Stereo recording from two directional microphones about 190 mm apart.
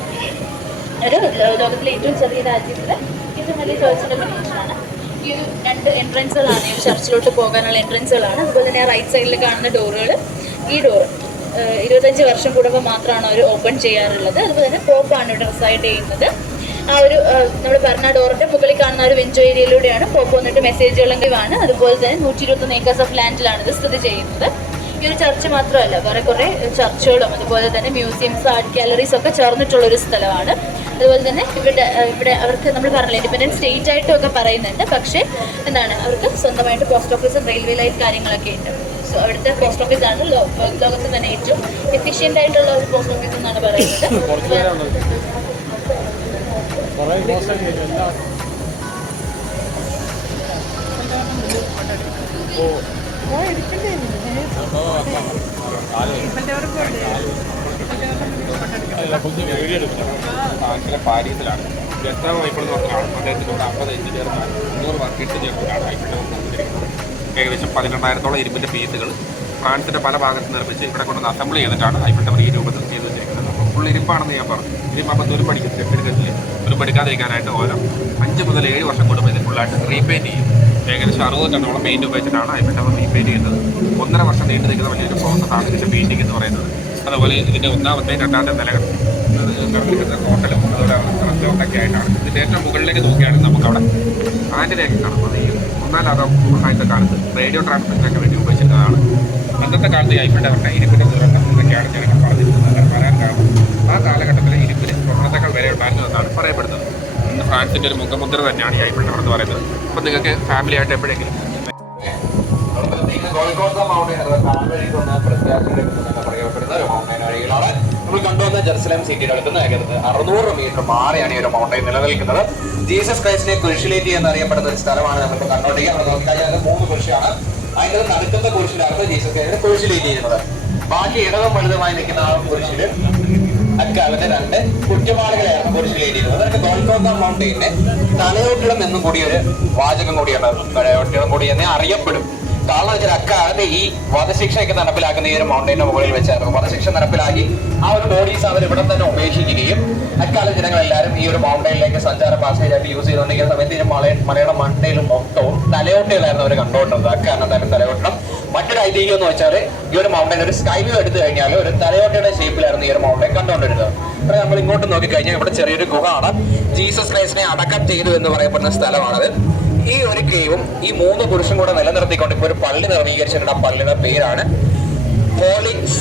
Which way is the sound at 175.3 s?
20° left (ahead or behind).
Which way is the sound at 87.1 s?
Centre (ahead or behind).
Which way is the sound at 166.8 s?
25° left (ahead or behind).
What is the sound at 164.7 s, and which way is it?
A man's voice, 10° right (ahead or behind).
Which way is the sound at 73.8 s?
20° left (ahead or behind).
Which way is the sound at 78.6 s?
10° left (ahead or behind).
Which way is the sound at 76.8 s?
5° left (ahead or behind).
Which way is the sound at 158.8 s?
5° left (ahead or behind).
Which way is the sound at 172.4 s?
15° right (ahead or behind).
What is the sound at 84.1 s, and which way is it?
Speech, 15° left (ahead or behind).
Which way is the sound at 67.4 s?
5° left (ahead or behind).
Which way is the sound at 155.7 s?
Centre (ahead or behind).